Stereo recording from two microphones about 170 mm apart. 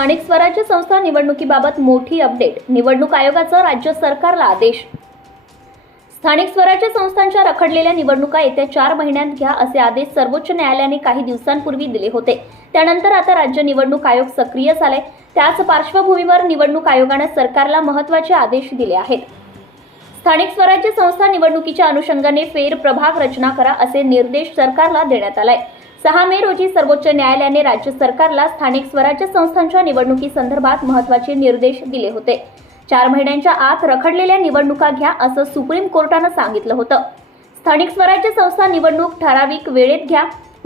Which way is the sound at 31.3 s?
10° right (ahead or behind).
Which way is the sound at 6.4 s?
35° right (ahead or behind).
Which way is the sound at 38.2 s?
40° right (ahead or behind).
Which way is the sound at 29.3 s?
40° right (ahead or behind).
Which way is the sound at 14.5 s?
10° right (ahead or behind).